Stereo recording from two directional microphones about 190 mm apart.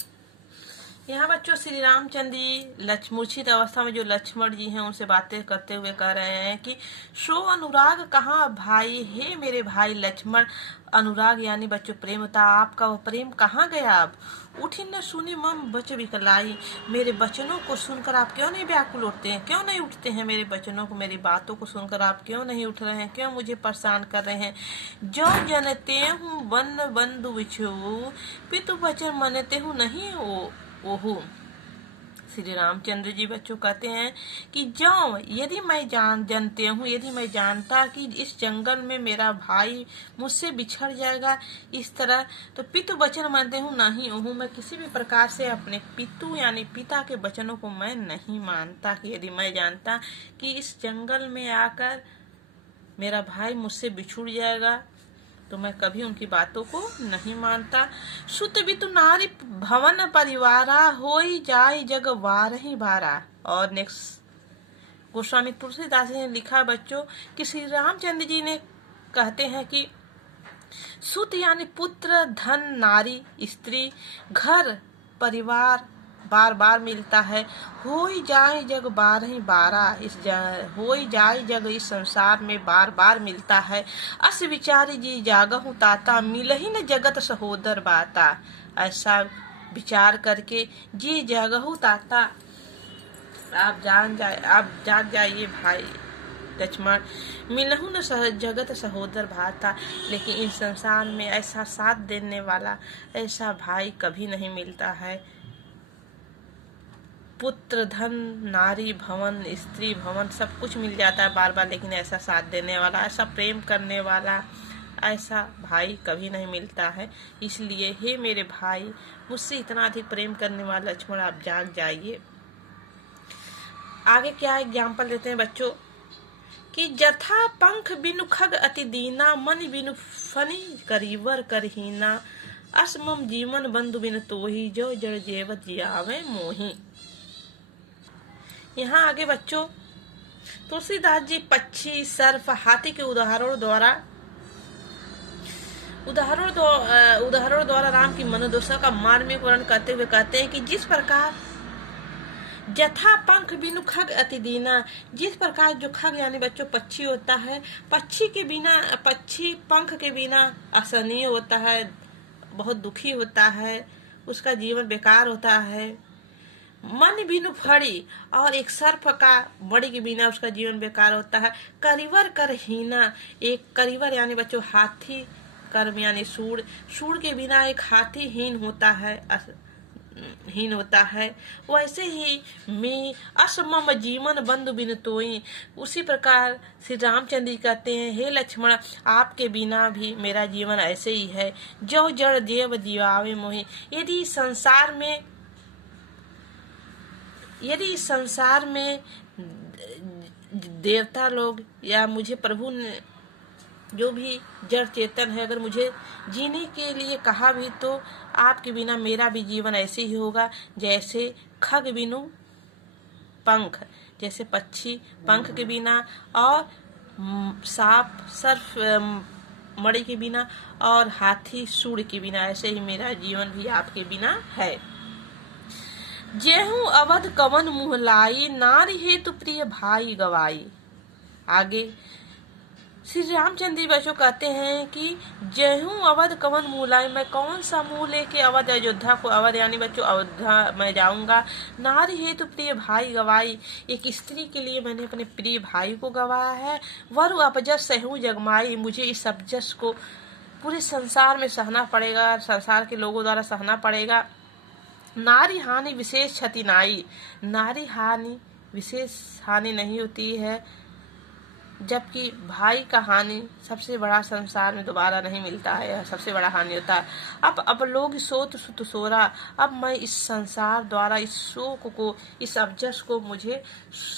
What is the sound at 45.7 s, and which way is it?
A woman's voice, 25° left (ahead or behind).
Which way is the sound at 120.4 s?
30° left (ahead or behind).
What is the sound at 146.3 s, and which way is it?
A woman's voice, 40° left (ahead or behind).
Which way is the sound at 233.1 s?
25° left (ahead or behind).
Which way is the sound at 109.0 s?
30° left (ahead or behind).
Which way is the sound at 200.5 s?
35° left (ahead or behind).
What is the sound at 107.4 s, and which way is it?
A woman's voice, 30° left (ahead or behind).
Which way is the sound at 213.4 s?
30° left (ahead or behind).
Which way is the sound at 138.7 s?
35° left (ahead or behind).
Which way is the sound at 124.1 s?
30° left (ahead or behind).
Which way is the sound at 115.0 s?
30° left (ahead or behind).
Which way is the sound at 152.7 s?
35° left (ahead or behind).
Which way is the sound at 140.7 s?
35° left (ahead or behind).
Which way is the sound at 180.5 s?
40° left (ahead or behind).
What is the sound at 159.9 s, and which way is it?
Speech, 40° left (ahead or behind).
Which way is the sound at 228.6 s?
25° left (ahead or behind).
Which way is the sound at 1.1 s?
30° left (ahead or behind).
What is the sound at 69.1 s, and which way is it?
Speech, 25° left (ahead or behind).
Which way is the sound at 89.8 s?
25° left (ahead or behind).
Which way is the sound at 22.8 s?
25° left (ahead or behind).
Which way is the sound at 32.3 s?
25° left (ahead or behind).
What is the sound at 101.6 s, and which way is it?
A woman's voice, 25° left (ahead or behind).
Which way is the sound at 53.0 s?
30° left (ahead or behind).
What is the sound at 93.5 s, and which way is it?
A woman's voice, 20° left (ahead or behind).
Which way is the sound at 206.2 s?
30° left (ahead or behind).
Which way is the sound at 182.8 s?
30° left (ahead or behind).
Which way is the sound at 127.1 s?
35° left (ahead or behind).